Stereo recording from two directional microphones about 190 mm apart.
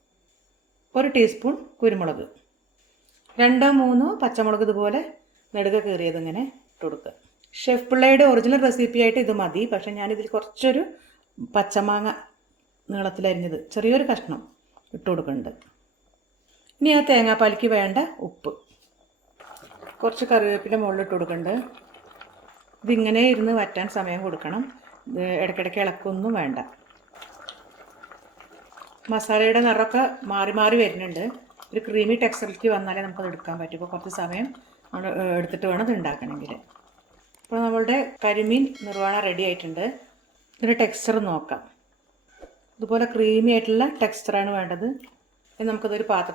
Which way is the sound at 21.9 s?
15° left (ahead or behind).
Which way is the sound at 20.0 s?
40° right (ahead or behind).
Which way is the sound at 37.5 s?
30° right (ahead or behind).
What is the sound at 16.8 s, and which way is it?
A woman's voice, 25° right (ahead or behind).